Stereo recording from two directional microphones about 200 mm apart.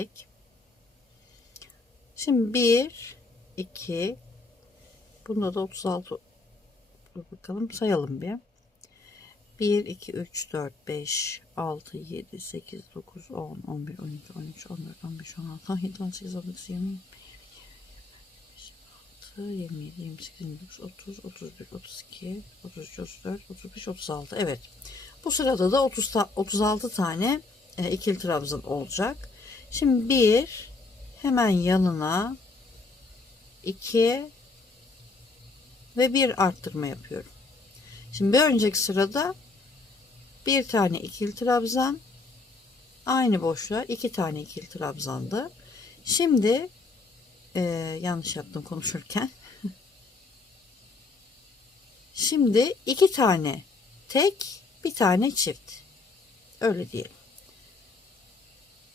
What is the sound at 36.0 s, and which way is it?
Speech, 15° left (ahead or behind).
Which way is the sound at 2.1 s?
15° left (ahead or behind).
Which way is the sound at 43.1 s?
15° left (ahead or behind).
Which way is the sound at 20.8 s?
20° left (ahead or behind).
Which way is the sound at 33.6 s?
15° left (ahead or behind).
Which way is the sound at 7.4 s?
15° left (ahead or behind).